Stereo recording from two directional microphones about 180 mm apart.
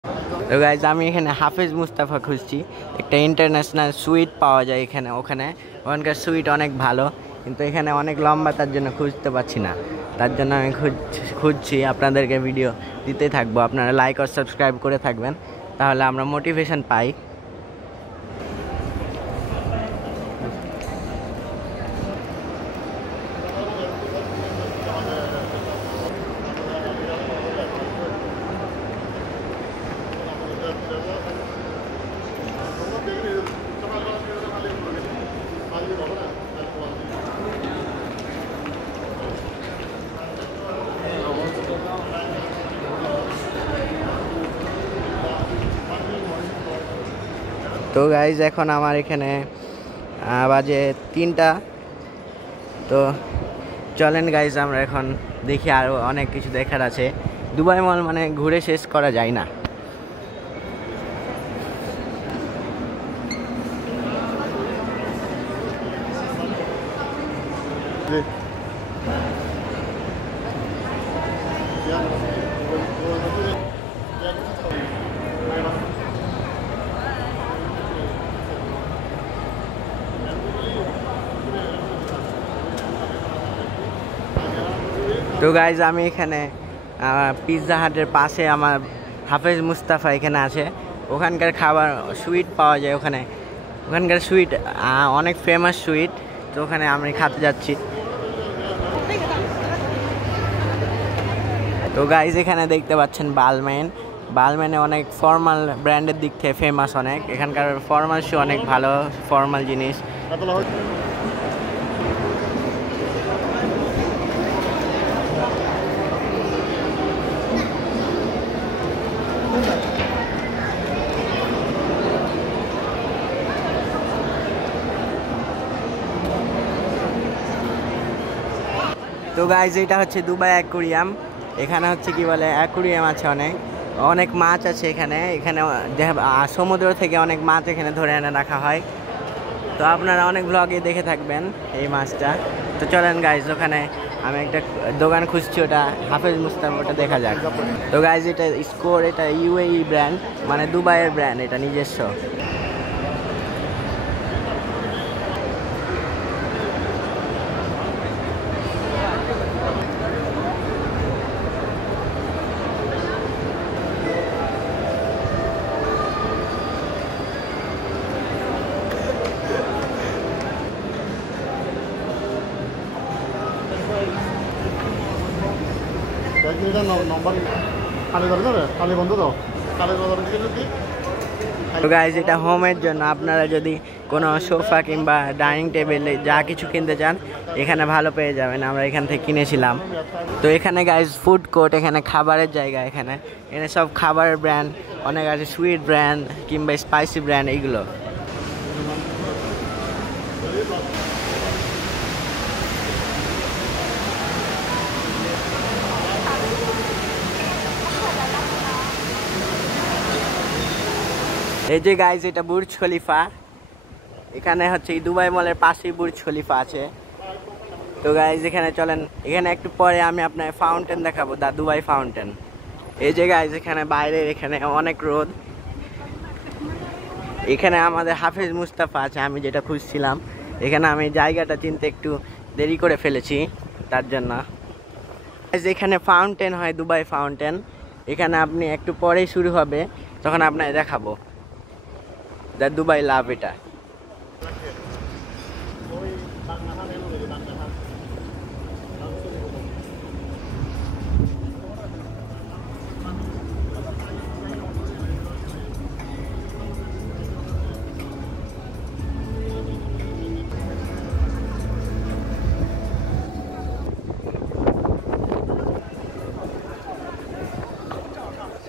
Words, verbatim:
তো গাইজ আমি এখানে হাফেজ মুস্তাফা খুঁজছি, একটা ইন্টারন্যাশনাল সুইট পাওয়া যায় এখানে, ওখানে ওখানকার সুইট অনেক ভালো, কিন্তু এখানে অনেক লম্বা, তার জন্য খুঁজতে পারছি না। তার জন্য আমি খুঁজছি, আপনাদেরকে ভিডিও দিতে থাকবো, আপনারা লাইক আর সাবস্ক্রাইব করে থাকবেন, তাহলে আমরা মোটিভেশন পাই। তো গাইজ এখন আমার এখানে বাজে তিনটা, তো চলেন গাইজ আমরা এখন দেখি, আরও অনেক কিছু দেখার আছে। দুবাই মল মানে ঘুরে শেষ করা যায় না। তো গাইজ আমি এখানে পিৎজা হাটের পাশে আমার হাফেজ মুস্তাফা এখানে আছে, ওখানকার খাবার সুইট পাওয়া যায়, ওখানে ওখানকার সুইট অনেক ফেমাস সুইট, তো ওখানে আমি খেতে যাচ্ছি। তো গাইজ এখানে দেখতে পাচ্ছেন বালম্যান, বালম্যানে অনেক ফর্মাল ব্র্যান্ডের দিক থেকে ফেমাস অনেক, এখানকার ফর্মাল শু অনেক ভালো, ফর্মাল জিনিস। তো গাইজ এটা হচ্ছে দুবাই অ্যাকুরিয়াম, এখানে হচ্ছে কি বলে অ্যাকুরিয়াম আছে, অনেক অনেক মাছ আছে এখানে, এখানে সমুদ্র থেকে অনেক মাছ এখানে ধরে এনে রাখা হয়, তো আপনারা অনেক ব্লগে দেখে থাকবেন এই মাছটা। তো চলেন গাইজ ওখানে আমি একটা দোকান খুঁজছি, ওটা হাফেজ মুস্তাফা, ওটা দেখা যাক। তো গাইজ এটা স্কোর, এটা ইউএই ব্র্যান্ড, মানে দুবাইয়ের ব্র্যান্ড, এটা নিজস্ব। তো গাইজ এটা হোমের জন্য, আপনারা যদি কোনো সোফা কিংবা ডাইনিং টেবিল যা কিছু কিনতে চান এখানে ভালো পেয়ে যাবেন, আমরা এখান থেকে কিনেছিলাম। তো এখানে গাইজ ফুড কোর্ট, এখানে খাবারের জায়গা, এখানে এখানে সব খাবারের ব্র্যান্ড অনেক আছে, সুইট ব্র্যান্ড কিংবা স্পাইসি ব্র্যান্ড এইগুলো। এই যে গাইজ এটা বুর্জ খলিফা, এখানে হচ্ছে এই দুবাই মলের পাশেই বুর্জ খলিফা আছে। তো গাইজ এখানে চলেন, এখানে একটু পরে আমি আপনার ফাউন্টেন দেখাবো, দা দুবাই ফাউন্টেন। এই যে গাইজ এখানে বাইরে এখানে অনেক রোদ, এখানে আমাদের হাফেজ মুস্তাফা আছে, আমি যেটা খুঁজছিলাম, এখানে আমি জায়গাটা চিনতে একটু দেরি করে ফেলেছি তার জন্য। এখানে ফাউন্টেন হয়, দুবাই ফাউন্টেন, এখানে আপনি একটু পরেই শুরু হবে, তখন আপনাকে দেখাবো দা দুবাই লাভ। এটা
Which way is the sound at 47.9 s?
5° right (ahead or behind).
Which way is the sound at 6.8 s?
20° right (ahead or behind).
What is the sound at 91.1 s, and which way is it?
Speech, centre (ahead or behind).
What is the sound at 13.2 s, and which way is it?
A man's voice, 5° right (ahead or behind).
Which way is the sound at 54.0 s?
10° left (ahead or behind).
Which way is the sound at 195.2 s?
10° right (ahead or behind).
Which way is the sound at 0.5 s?
15° right (ahead or behind).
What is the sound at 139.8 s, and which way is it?
Speech, 15° right (ahead or behind).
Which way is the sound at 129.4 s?
30° right (ahead or behind).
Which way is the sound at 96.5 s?
10° left (ahead or behind).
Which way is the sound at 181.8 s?
5° left (ahead or behind).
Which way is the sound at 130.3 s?
15° right (ahead or behind).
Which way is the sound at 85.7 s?
20° right (ahead or behind).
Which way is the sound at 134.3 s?
25° right (ahead or behind).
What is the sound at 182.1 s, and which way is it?
A man's voice, 10° right (ahead or behind).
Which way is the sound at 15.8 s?
5° right (ahead or behind).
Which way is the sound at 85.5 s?
5° right (ahead or behind).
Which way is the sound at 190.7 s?
30° right (ahead or behind).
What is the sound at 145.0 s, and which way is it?
A man's voice, 15° right (ahead or behind).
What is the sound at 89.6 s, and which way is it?
Speech, 15° right (ahead or behind).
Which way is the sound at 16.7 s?
25° right (ahead or behind).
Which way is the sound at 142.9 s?
10° right (ahead or behind).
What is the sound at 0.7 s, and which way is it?
Speech, 25° right (ahead or behind).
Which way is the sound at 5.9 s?
10° right (ahead or behind).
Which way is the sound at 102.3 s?
20° right (ahead or behind).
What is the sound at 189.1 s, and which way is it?
A man's voice, 10° right (ahead or behind).